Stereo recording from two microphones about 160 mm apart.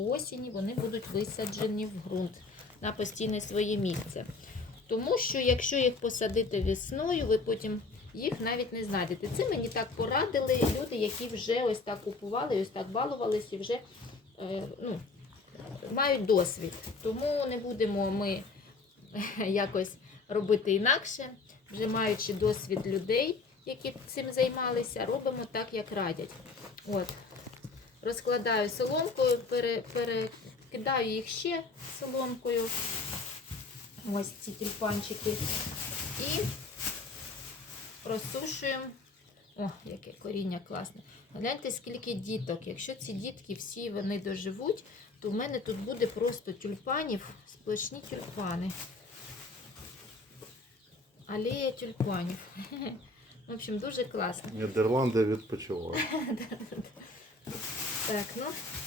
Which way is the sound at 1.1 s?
70° left (ahead or behind).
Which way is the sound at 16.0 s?
65° left (ahead or behind).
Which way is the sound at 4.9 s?
60° left (ahead or behind).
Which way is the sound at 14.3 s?
35° left (ahead or behind).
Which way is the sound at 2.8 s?
45° left (ahead or behind).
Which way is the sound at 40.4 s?
60° left (ahead or behind).